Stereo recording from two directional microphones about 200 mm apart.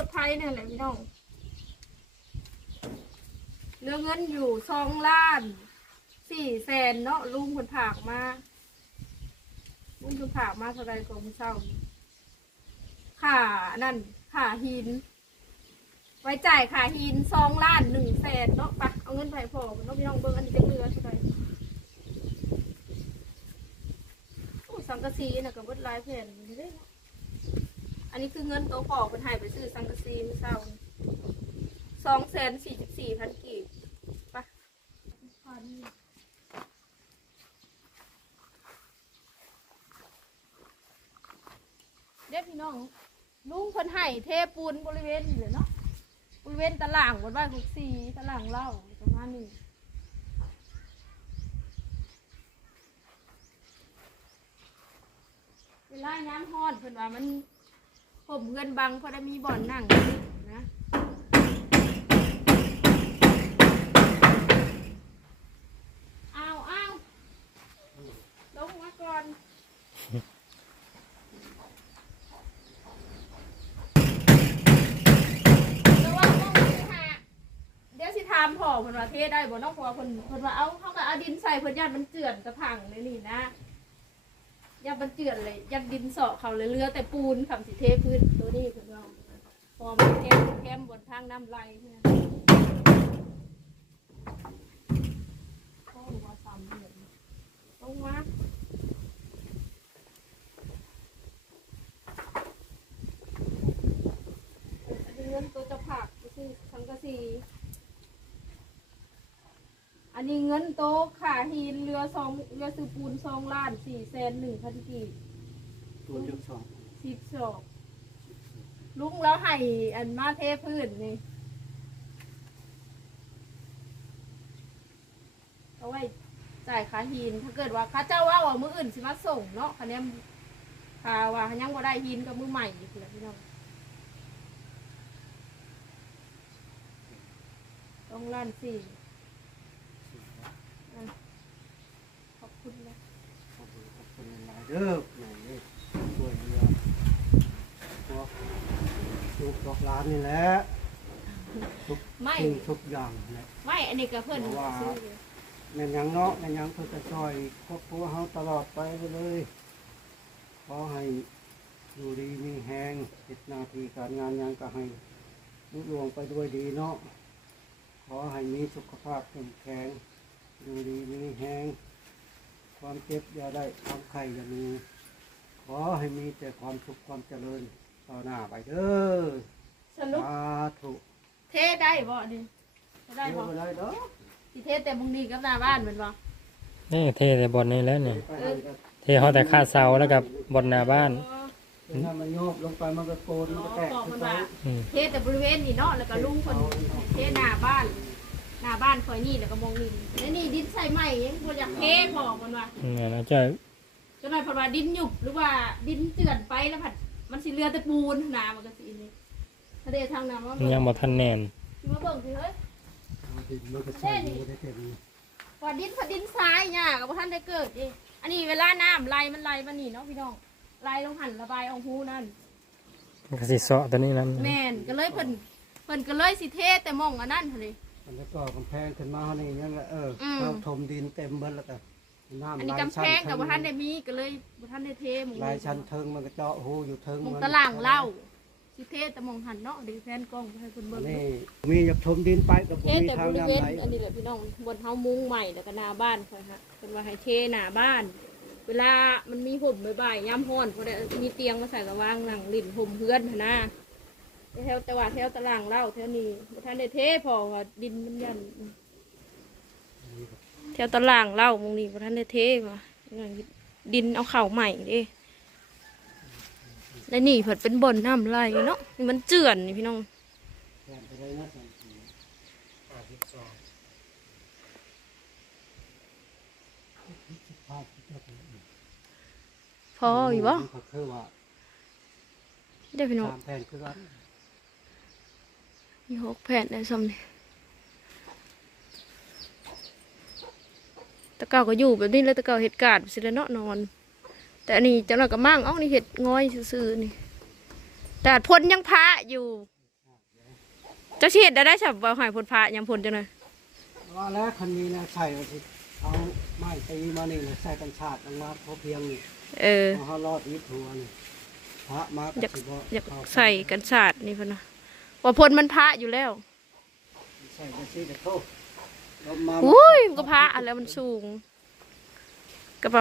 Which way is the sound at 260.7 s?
Centre (ahead or behind).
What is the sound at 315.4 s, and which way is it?
Speech, 20° left (ahead or behind).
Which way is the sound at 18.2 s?
10° left (ahead or behind).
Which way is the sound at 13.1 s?
10° left (ahead or behind).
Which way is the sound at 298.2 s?
15° left (ahead or behind).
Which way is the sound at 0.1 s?
5° left (ahead or behind).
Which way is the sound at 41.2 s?
Centre (ahead or behind).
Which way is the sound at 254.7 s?
40° left (ahead or behind).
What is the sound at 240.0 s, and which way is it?
Speech, 15° left (ahead or behind).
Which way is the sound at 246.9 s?
40° left (ahead or behind).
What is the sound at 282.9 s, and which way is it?
Speech, 5° left (ahead or behind).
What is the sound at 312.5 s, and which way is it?
Speech, 5° left (ahead or behind).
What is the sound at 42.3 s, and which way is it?
Speech, centre (ahead or behind).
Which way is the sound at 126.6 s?
10° right (ahead or behind).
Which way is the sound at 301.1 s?
5° left (ahead or behind).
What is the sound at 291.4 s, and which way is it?
Speech, 20° left (ahead or behind).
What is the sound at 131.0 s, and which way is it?
A woman's voice, 15° right (ahead or behind).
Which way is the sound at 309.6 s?
10° left (ahead or behind).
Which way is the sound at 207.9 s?
20° left (ahead or behind).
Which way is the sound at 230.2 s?
5° right (ahead or behind).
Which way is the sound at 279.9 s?
15° left (ahead or behind).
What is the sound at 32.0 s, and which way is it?
A woman's voice, 10° left (ahead or behind).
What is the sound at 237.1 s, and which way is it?
Speech, 25° right (ahead or behind).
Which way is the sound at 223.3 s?
15° left (ahead or behind).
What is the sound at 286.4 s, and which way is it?
Speech, 15° left (ahead or behind).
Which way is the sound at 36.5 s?
5° left (ahead or behind).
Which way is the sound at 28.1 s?
10° left (ahead or behind).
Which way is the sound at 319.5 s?
20° left (ahead or behind).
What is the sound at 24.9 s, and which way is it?
A woman's voice, 10° left (ahead or behind).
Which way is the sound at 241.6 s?
50° right (ahead or behind).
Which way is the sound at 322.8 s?
10° left (ahead or behind).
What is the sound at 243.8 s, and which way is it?
Speech, 25° left (ahead or behind).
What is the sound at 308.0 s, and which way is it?
Speech, 5° left (ahead or behind).